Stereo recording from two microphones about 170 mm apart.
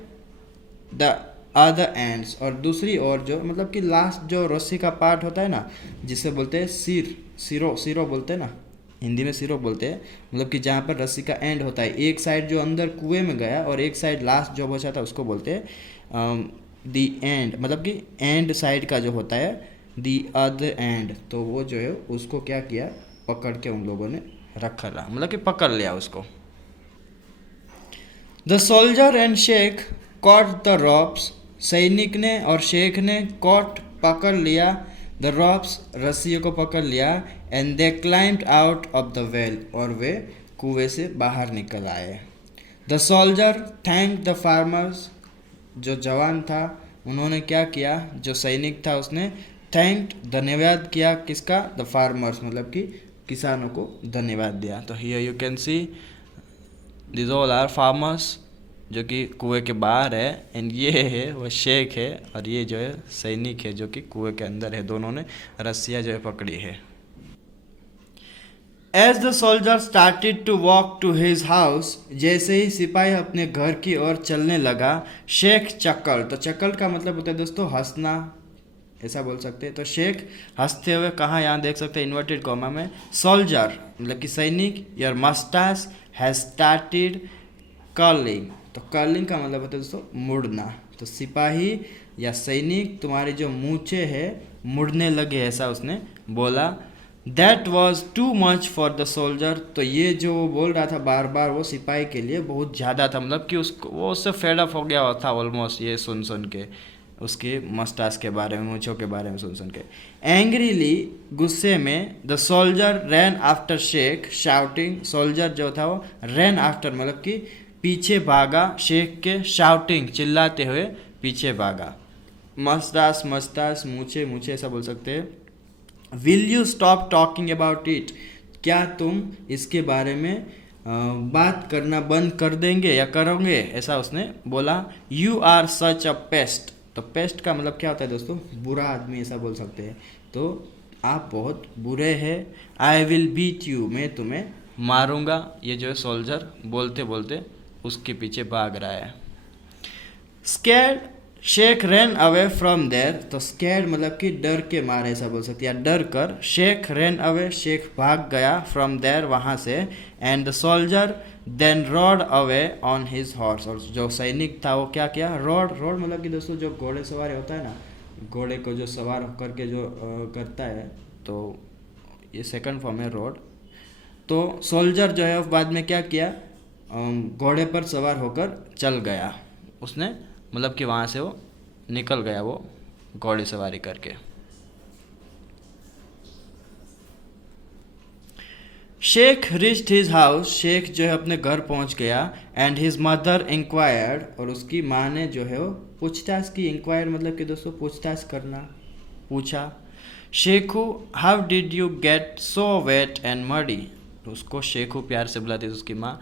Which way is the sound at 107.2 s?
45° left (ahead or behind).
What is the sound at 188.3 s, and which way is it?
A man's voice, 45° left (ahead or behind).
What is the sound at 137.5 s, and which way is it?
Speech, 55° left (ahead or behind).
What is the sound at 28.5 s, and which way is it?
A man's voice, 60° left (ahead or behind).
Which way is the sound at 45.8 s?
80° left.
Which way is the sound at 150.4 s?
45° left (ahead or behind).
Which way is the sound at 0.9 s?
55° left (ahead or behind).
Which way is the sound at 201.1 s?
45° left (ahead or behind).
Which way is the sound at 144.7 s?
35° left (ahead or behind).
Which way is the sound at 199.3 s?
50° left (ahead or behind).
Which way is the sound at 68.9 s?
45° left (ahead or behind).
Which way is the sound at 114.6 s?
55° left (ahead or behind).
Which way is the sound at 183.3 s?
30° left (ahead or behind).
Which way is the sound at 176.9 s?
65° left (ahead or behind).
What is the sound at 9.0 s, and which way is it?
Speech, 50° left (ahead or behind).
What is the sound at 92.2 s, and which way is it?
Speech, 55° left (ahead or behind).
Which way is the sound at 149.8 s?
40° left (ahead or behind).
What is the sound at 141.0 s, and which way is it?
Speech, 60° left (ahead or behind).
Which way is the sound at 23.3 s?
70° left (ahead or behind).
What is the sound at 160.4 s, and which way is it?
Speech, 45° left (ahead or behind).